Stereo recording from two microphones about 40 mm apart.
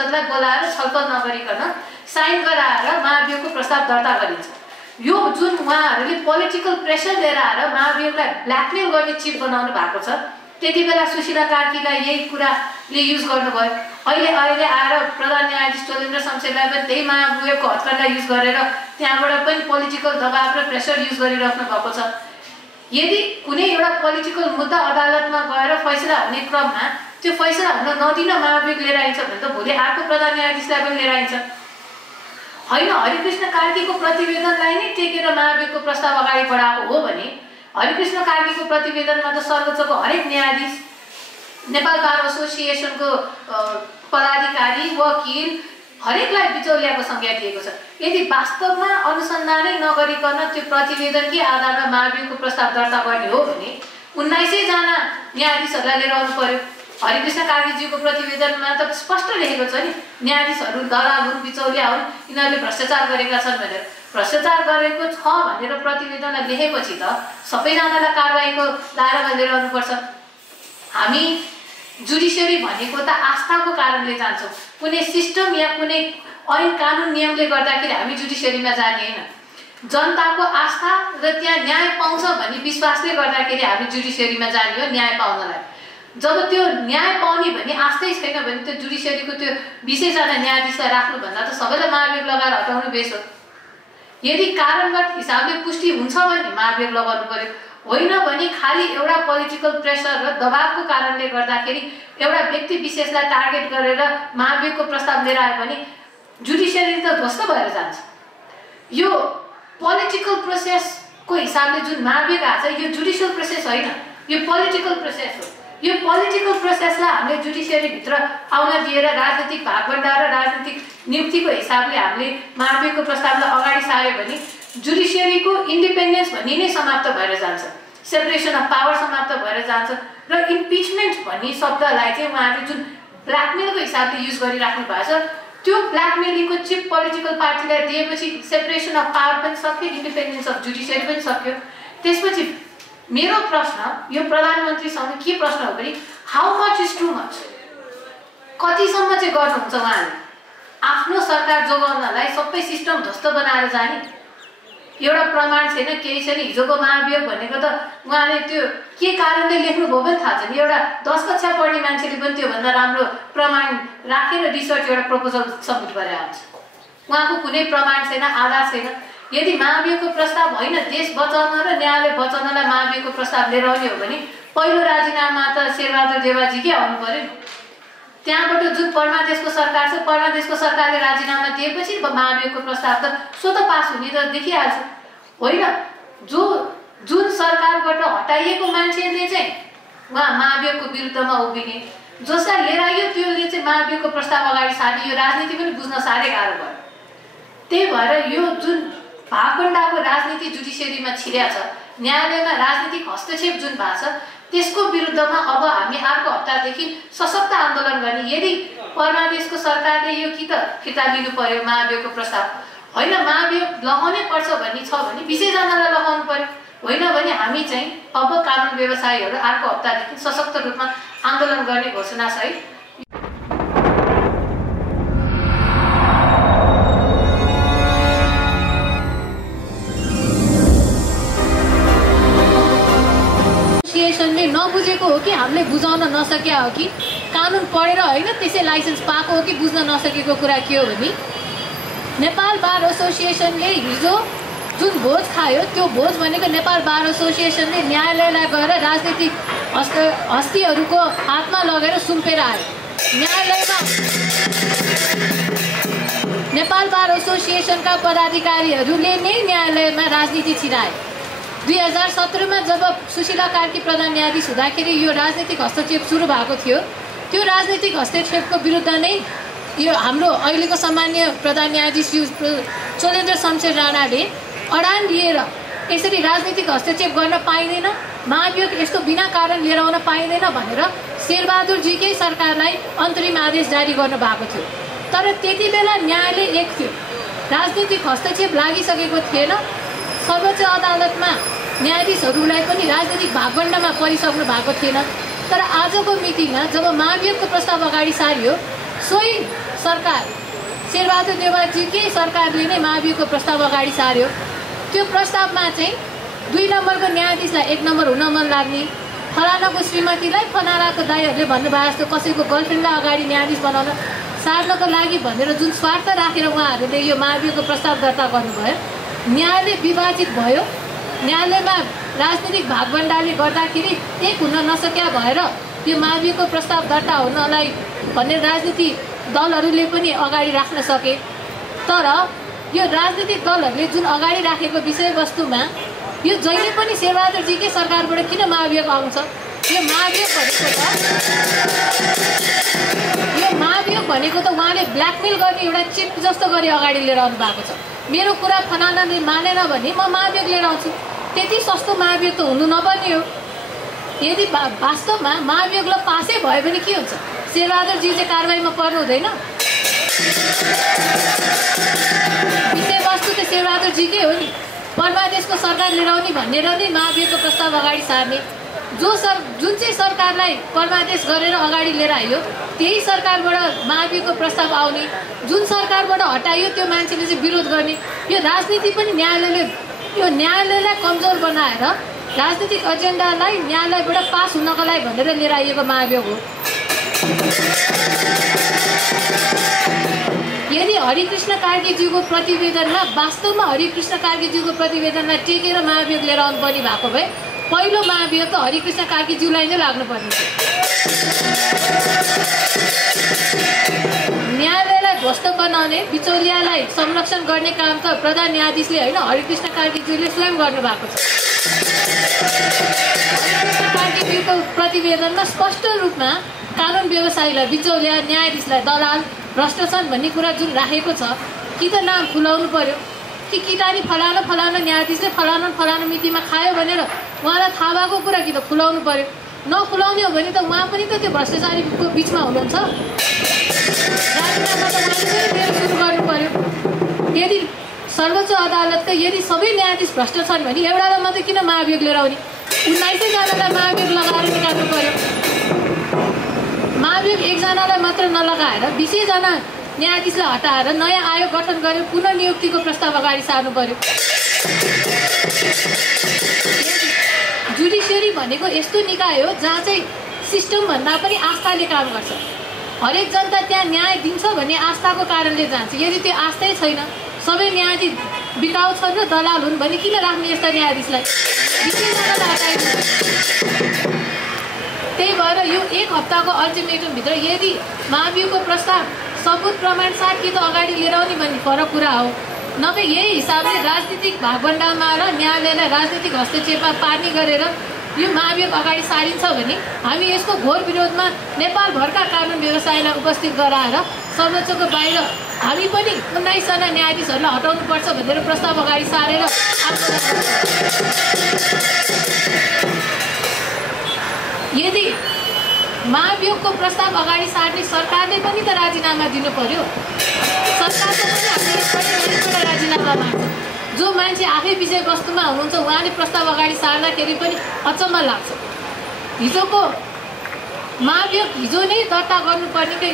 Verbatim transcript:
बोलाएर छलफल नगरिकन साइन गराएर महाभियोगको प्रस्ताव दर्ता गरिन्छ। यो जुन उहाँहरूले पोलिटिकल प्रेसर लिएर आएर महाभियोगलाई ब्ल्याकमेल गर्ने चिप बनाउनु भएको छ, त्यति बेला सुशीला कार्कीलाई यही कुराले युज गर्नुभयो। अहिले अहिले आएर प्रधान न्यायाधीश चोलेन्द्र शमशेरलाई पनि त्यही महाभियोगको हत्यालाई युज गरेर त्यहाँबाट पनि पोलिटिकल दबाव र प्रेसर युज गरिराख्नु भएको छ। यदि कुनै एउटा पोलिटिकल मुद्दा अदालतमा गएर फैसला हुने क्रममा त्यो फैसला हुन नदिन महाभियोग लिएर आइन्छ भने त भोलि अर्को प्रधान न्यायाधीशलाई पनि लिएर आइन्छ होइन। हरिकृष्ण कार्कीको प्रतिवेदनलाई नै टेकेर महाभियोगको प्रस्ताव अगाडि बढाएको हो भने हरिकृष्ण कार्कीको प्रतिवेदनमा त सर्वोच्चको हरेक न्यायाधीश, नेपाल बार एसोसिएसनको पदाधिकारी, वकिल हरेकलाई बिचौलियाको संज्ञा दिएको छ। यदि वास्तवमा अनुसन्धानै नगरिकन त्यो प्रतिवेदनकै आधारमा महाभियोगको प्रस्ताव दर्ता गर्ने हो भने उन्नाइसै जना न्यायाधीशहरूलाई लिएर आउनु पर्यो। हरिकृष्ण कार्कीज्यूको प्रतिवेदनमा त स्पष्ट लेखेको छ नि, न्यायाधीशहरू दलाल हुन्, बिचौलिया हुन्, यिनीहरूले भ्रष्टाचार गरेका छन् भनेर। भ्रष्टाचार गरेको छ भनेर प्रतिवेदनलाई लेखेपछि त सबैजनालाई कारबाहीको दायरामा लिएर आउनुपर्छ। हामी जुडिसियरी भनेको त आस्थाको कारणले जान्छौँ, कुनै सिस्टम या कुनै ऐन कानुन नियमले गर्दाखेरि हामी जुडिसियरीमा जाने होइन। जनताको आस्था र त्यहाँ न्याय पाउँछ भन्ने विश्वासले गर्दाखेरि हामी जुडिसियरीमा जाने हो न्याय पाउनलाई। जब त्यो न्याय पाउने भन्ने आस्थै छैन भने त्यो जुडिसियरीको त्यो बिसैजना न्यायाधीशलाई राख्नुभन्दा त सबैलाई महाभियोग लगाएर हटाउनु बेस हो। यदि कारणगत हिसाबले पुष्टि हुन्छ भने महाभियोग लगाउनु पर्यो, होइन भने खालि एउटा पोलिटिकल प्रेसर र दबावको कारणले गर्दाखेरि एउटा व्यक्ति विशेषलाई टार्गेट गरेर महाभियोगको प्रस्ताव लिएर आयो भने जुडिसियरी त ध्वस्त भएर जान्छ। यो पोलिटिकल प्रोसेसको हिसाबले जुन महाभियोग आएको छ यो जुडिसियल प्रोसेस होइन, यो पोलिटिकल प्रोसेस हो। यो पोलिटिकल प्रोसेसलाई हामीले जुडिसियरीभित्र आउन दिएर राजनीतिक भागबण्डा र राजनीतिक नियुक्तिको हिसाबले हामीले महाभियोगको प्रस्तावलाई अगाडि सार्यो भने जुडिसियरीको इन्डिपेन्डेन्स भन्ने नै समाप्त भएर जान्छ, सेपरेसन अफ पावर समाप्त भएर जान्छ। र इम्पिचमेन्ट भन्ने शब्दलाई चाहिँ उहाँहरूले जुन ब्ल्याकमेलको हिसाबले युज गरिराख्नु भएको छ, त्यो ब्ल्याकमेलिङको चिप पोलिटिकल पार्टीलाई दिएपछि सेपरेसन अफ पावर पनि सक्यो, इन्डिपेन्डेन्स अफ जुडिसियरी पनि सक्यो। त्यसपछि मेरो प्रश्न यो प्रधानमन्त्रीसँग के प्रश्न हो भने how much is too much, कतिसम्म चाहिँ गर्नुहुन्छ उहाँले आफ्नो सरकार जोगाउनलाई सबै सिस्टम ध्वस्त बनाएर जाने? एउटा प्रमाण छैन, केही छैन। हिजोको महाभियोग भनेको त उहाँले त्यो के कारणले लेख्नुभयो पनि थाहा छैन। एउटा दस कक्षा पढ्ने मान्छेले पनि त्योभन्दा राम्रो प्रमाण राखेर रिसर्च एउटा प्रपोजल सब्मिट गरेर आउँछ। उहाँको कुनै प्रमाण छैन, आधार छैन। यदि महाभियोगको प्रस्ताव होइन देश बचाउन र न्यायलाई बचाउनलाई महाभियोगको प्रस्ताव लिएर आउने हो भने पहिलो राजीनामा त शेरबहादुर देवाजीकै आउनु पर्यो। त्यहाँबाट जुन परमादेशको सरकार छ, परमादेशको सरकारले राजीनामा दिएपछि महाभियोगको प्रस्ताव त स्वत पास हुने त देखिहाल्छ होइन। जो जुन सरकारबाट हटाइएको मान्छेले चाहिँ उहाँ महाभियोगको विरुद्धमा उभिने, जसलाई लिएर आयो त्योले चाहिँ महाभियोगको प्रस्ताव अगाडि सार्ने, यो राजनीति पनि बुझ्न साह्रै गाह्रो भयो। त्यही भएर यो जुन भागबण्डाको राजनीति जुडिसियरीमा छिर्या छ, न्यायालयमा राजनीतिक हस्तक्षेप जुन भएको छ, त्यसको विरुद्धमा अब हामी अर्को हप्तादेखि सशक्त आन्दोलन गर्ने। यदि परमादेशको सरकारले यो कि त फिर्ता लिनु पर्यो महाभियोगको प्रस्ताव, होइन महाभियोग लगाउनै पर्छ भन्ने छ भने विशेषजनालाई लगाउनु पर्यो, होइन भने हामी चाहिँ अब कानुन व्यवसायीहरू अर्को हप्तादेखि सशक्त रूपमा आन्दोलन गर्ने घोषणा सहित नबुझेको हो कि हामीले बुझाउन नसकेका हो कि कानुन पढेर होइन त्यसै लाइसेन्स पाएको हो कि बुझ्न नसकेको कुरा के हो भने नेपाल बार एसोसिएसनले हिजो जुन भोज खायो त्यो भोज भनेको नेपाल बार एसोसिएसनले न्यायालयलाई गएर राजनीतिक हस्त हस्तीहरूको हातमा लगेर सुम्पेर आयो। न्यायालयमा नेपाल बार एसोसिएसनका पदाधिकारीहरूले नै न्यायालयमा राजनीति छिराए। दुई हजार सत्रमा जब सुशीला कार्की प्रधान न्यायाधीश हुँदाखेरि यो राजनीतिक हस्तक्षेप सुरु भएको थियो, त्यो राजनीतिक हस्तक्षेपको विरुद्ध नै यो हाम्रो अहिलेको सम्मान्य प्रधान न्यायाधीश श्री चोलेन्द्र शमशेर राणाले अडान लिएर यसरी राजनीतिक हस्तक्षेप गर्न पाइँदैन, महाभियोग यस्तो बिना कारण लिएर आउन पाइँदैन भनेर शेरबहादुरजीकै सरकारलाई अन्तरिम आदेश जारी गर्नुभएको थियो। तर त्यति बेला न्यायालय एक थियो, राजनीतिक हस्तक्षेप लागिसकेको थिएन। सर्वोच्च अदालतमा न्यायाधीशहरूलाई पनि राजनीतिक भागवण्डमा परिसक्नु भएको थिएन। तर आजको मितिमा जब महाभियोगको प्रस्ताव अगाडि सारियो, सोही सरकार शेरबहादुर देउवाजीकै सरकारले नै महाभियोगको प्रस्ताव अगाडि सार्यो। त्यो प्रस्तावमा चाहिँ दुई नम्बरको न्यायाधीशलाई एक नम्बर हुन मन लाग्ने, फलानाको श्रीमतीलाई फलानाको दाइहरूले भन्नुभएको जस्तो कसैको गर्लफ्रेन्डलाई अगाडि न्यायाधीश बनाउन सार्नको लागि भनेर जुन स्वार्थ राखेर उहाँहरूले यो महाभियोगको प्रस्ताव दर्ता गर्नुभयो, न्यायालय विभाजित भयो। न्यायालयमा राजनीतिक भागवण्डाले गर्दाखेरि एक हुन नसक्या भएर यो महाभियोगको प्रस्ताव दर्ता हुनलाई भनेर राजनीतिक दलहरूले पनि अगाडि राख्न सके। तर यो राजनीतिक दलहरूले जुन अगाडि राखेको विषयवस्तुमा यो जहिले पनि शेरबहादुरजीकै सरकारबाट किन महाभियोग आउँछ? यो महाभियोग भनेको त यो महाभियोग भनेको त उहाँले ब्ल्याकमेल गर्ने एउटा चिप जस्तो गरी अगाडि लिएर आउनु भएको छ। मेरो कुरा फलानाले मानेन भने म महाभियोग लिएर आउँछु। त्यति सस्तो महाभियोग त हुनु नपर्ने हो। यदि वास्तवमा महाभियोगलाई पासै भयो भने के हुन्छ? शेरबहादुरजी चाहिँ कारबाहीमा पर्नु हुँदैन। विषयवस्तु त शेरबहादुरजीकै हो नि। परमादेशको सरकार लिएर आउने भनेर नै महाभियोगको प्रस्ताव अगाडि सार्ने। जो सर जुन चाहिँ सरकारलाई परमादेश गरेर अगाडि लिएर आयो त्यही सरकारबाट महाभियोगको प्रस्ताव आउने, जुन सरकारबाट हटाइयो त्यो मान्छेले चाहिँ विरोध गर्ने। यो राजनीति पनि न्यायालयले यो न्यायालयलाई कमजोर बनाएर राजनीतिक एजेन्डालाई न्यायालयबाट पास हुनको लागि भनेर लिएर आइएको महाभियोग हो। यदि हरिकृष्ण कार्कीज्यूको प्रतिवेदनमा वास्तवमा हरिकृष्ण कार्कीज्यूको प्रतिवेदनलाई टेकेर महाभियोग लिएर आउनुपर्ने भएको भए पहिलो महाभियोग त हरिकृष्ण कार्कीज्यूलाई नै लाग्नुपर्ने थियो। न्यायालयलाई ध्वस्त बनाउने, बिचौलियालाई संरक्षण गर्ने काम त प्रधान न्यायाधीशले होइन, हरिकृष्ण कार्कीज्यूले स्वयं गर्नुभएको छ। हरिकृष्ण कार्कीज्यूको प्रतिवेदनमा स्पष्ट रूपमा कानुन व्यवसायीलाई, बिचौलिया, न्यायाधीशलाई दलाल, भ्रष्ट छन् भन्ने कुरा जुन राखेको छ, कि त नाम खुलाउनु पर्यो कि किटानी फलानु फलानु न्यायाधीशले फलानु फलानु मितिमा खायो भनेर उहाँलाई थाहा भएको कुरा कि त खुलाउनु पर्यो। नखुलाउने हो भने त उहाँ पनि त त्यो भ्रष्टाचारीको बिचमा हुनुहुन्छ। राजीनामा त उहाँले पनि लिएर सुरु गर्नु पर्यो। यदि सर्वोच्च अदालतका यदि सबै न्यायाधीश भ्रष्ट छन् भने एउटालाई मात्रै किन महाभियोग लिएर आउने? उन्नाइसैजनालाई महाभियोग लगाएर निकाल्नु पर्यो। महाभियोग एकजनालाई मात्र नलगाएर बिसैजना न्यायाधीशलाई हटाएर नयाँ आयोग गठन गरेर पुनर्नियुक्तिको प्रस्ताव अगाडि सार्नु पर्यो। जुडिसियरी भनेको यस्तो निकाय हो जहाँ चाहिँ सिस्टम भन्दा पनि आस्थाले काम गर्छ। हरेक जनता त्यहाँ न्याय दिन्छ भन्ने आस्थाको कारणले जान्छ। यदि त्यो आस्थै छैन, सबै न्यायाधीश बिकाउ छन् र दलाल हुन् भने किन राख्ने यस्ता न्यायाधीशलाई? त्यही भएर यो एक हप्ताको अल्टिमेटमभित्र यदि महाभियोगको प्रस्ताव सबुत प्रमाण साथ कि त अगाडि लिएर आउने भन्ने फरक कुरा हो। नभए यही हिसाबले राजनीतिक भागवण्डामा र न्यायालयलाई राजनीतिक हस्तक्षेपमा पार्ने गरेर यो महाभियोग अगाडि सारिन्छ भने हामी यसको घोर विरोधमा नेपालभरका कानुन व्यवसायलाई उपस्थित गराएर सर्वोच्चको बाहिर हामी पनि उन्नाइसजना न्यायाधीशहरूलाई हटाउनुपर्छ भनेर प्रस्ताव अगाडि सारेर यदि महाभियोगको प्रस्ताव अगाडि सार्ने सरकारले पनि त राजीनामा दिनु पर्यो। सरकारले पनि हामीले राजीनामा माग्छ। जो मान्छे आफै विषयवस्तुमा हुनुहुन्छ उहाँले प्रस्ताव अगाडि सार्दाखेरि पनि अचम्म लाग्छ। हिजोको महाभियोग हिजो नै दर्ता गर्नुपर्ने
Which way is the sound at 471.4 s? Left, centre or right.
Centre.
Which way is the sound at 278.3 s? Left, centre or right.
Right.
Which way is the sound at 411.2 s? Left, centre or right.
Centre.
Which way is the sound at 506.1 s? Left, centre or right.
Right.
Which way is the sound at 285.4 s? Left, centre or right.
Right.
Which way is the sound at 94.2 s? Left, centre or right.
Centre.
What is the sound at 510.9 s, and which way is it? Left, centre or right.
Speech, centre.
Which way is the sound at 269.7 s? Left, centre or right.
Centre.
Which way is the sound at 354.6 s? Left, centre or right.
Right.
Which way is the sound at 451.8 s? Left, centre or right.
Right.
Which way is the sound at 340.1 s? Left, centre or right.
Centre.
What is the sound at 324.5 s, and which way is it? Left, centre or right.
A woman's voice, right.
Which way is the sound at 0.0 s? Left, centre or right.
Centre.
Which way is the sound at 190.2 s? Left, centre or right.
Centre.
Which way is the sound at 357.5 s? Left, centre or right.
Right.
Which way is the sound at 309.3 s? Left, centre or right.
Right.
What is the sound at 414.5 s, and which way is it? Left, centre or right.
A woman's voice, right.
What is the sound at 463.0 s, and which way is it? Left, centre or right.
A woman's voice, right.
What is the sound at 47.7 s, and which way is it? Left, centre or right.
A woman's voice, centre.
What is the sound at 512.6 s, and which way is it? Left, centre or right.
A woman's voice, right.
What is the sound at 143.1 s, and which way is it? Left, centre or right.
A woman's voice, centre.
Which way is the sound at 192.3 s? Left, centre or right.
Centre.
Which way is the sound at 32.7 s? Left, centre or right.
Centre.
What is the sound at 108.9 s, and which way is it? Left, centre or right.
A woman's voice, centre.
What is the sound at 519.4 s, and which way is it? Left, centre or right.
A woman's voice, right.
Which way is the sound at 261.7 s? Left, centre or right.
Right.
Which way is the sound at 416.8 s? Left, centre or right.
Right.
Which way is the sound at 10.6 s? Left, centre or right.
Centre.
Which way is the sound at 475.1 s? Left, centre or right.
Right.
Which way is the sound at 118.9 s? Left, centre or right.
Centre.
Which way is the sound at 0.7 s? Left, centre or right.
Centre.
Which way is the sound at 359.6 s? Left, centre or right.
Centre.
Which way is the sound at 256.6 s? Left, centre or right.
Right.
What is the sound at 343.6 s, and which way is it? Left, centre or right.
A woman's voice, right.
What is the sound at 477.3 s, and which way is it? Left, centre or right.
A woman's voice, right.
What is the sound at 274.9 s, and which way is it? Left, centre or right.
A woman's voice, right.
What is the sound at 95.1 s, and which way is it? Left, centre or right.
A woman's voice, centre.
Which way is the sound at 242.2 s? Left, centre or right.
Right.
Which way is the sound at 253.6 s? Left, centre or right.
Centre.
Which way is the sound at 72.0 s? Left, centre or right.
Centre.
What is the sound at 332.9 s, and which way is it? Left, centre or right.
A woman's voice, right.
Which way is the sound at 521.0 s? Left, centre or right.
Right.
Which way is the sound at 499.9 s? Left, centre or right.
Centre.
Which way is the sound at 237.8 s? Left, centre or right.
Right.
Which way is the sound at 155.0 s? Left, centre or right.
Centre.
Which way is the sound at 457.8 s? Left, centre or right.
Right.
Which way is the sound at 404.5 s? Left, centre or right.
Right.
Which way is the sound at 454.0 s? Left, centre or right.
Centre.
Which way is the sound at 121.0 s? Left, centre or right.
Centre.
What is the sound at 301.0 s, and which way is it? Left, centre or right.
A woman's voice, right.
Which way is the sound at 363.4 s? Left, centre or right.
Right.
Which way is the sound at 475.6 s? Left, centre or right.
Right.